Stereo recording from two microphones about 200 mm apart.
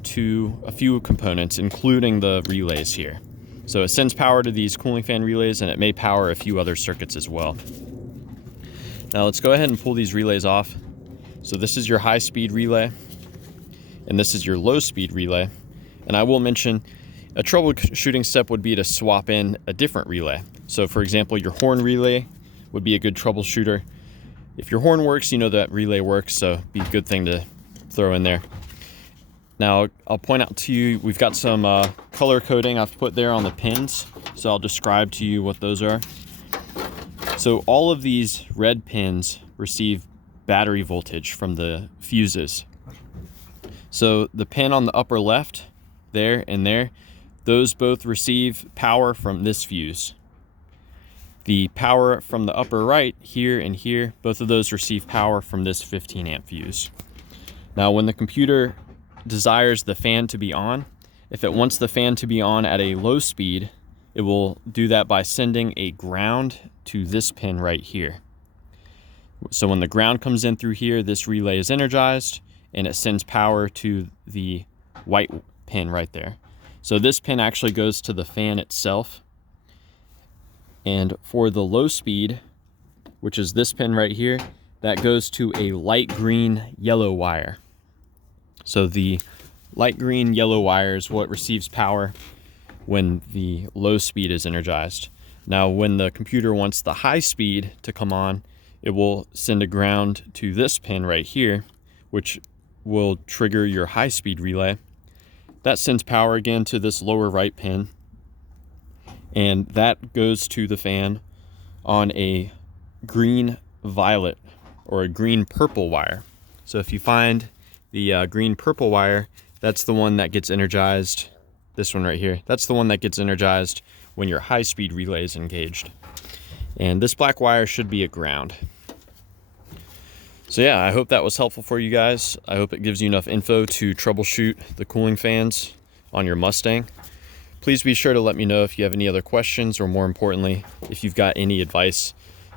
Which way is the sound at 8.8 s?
45° left (ahead or behind).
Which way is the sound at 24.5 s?
40° left (ahead or behind).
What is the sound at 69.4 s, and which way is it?
Speech, 35° left (ahead or behind).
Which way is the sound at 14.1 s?
35° left (ahead or behind).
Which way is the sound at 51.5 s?
35° left (ahead or behind).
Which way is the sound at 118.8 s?
40° left (ahead or behind).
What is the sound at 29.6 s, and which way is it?
Speech, 45° left (ahead or behind).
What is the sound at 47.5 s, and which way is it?
Speech, 40° left (ahead or behind).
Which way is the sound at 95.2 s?
40° left (ahead or behind).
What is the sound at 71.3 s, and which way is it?
Speech, 35° left (ahead or behind).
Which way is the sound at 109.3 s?
35° left (ahead or behind).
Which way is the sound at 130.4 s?
45° left (ahead or behind).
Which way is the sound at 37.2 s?
35° left (ahead or behind).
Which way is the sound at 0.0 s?
40° left (ahead or behind).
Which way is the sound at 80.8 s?
25° left (ahead or behind).